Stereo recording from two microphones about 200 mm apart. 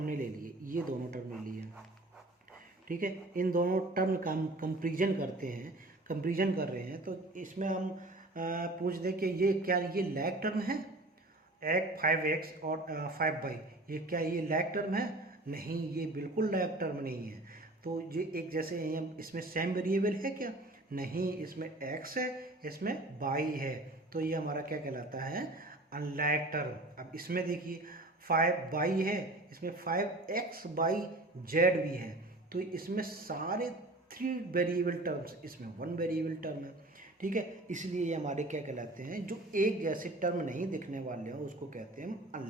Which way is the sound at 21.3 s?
45° right (ahead or behind).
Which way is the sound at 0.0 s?
45° right (ahead or behind).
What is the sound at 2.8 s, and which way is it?
A man's voice, 45° right (ahead or behind).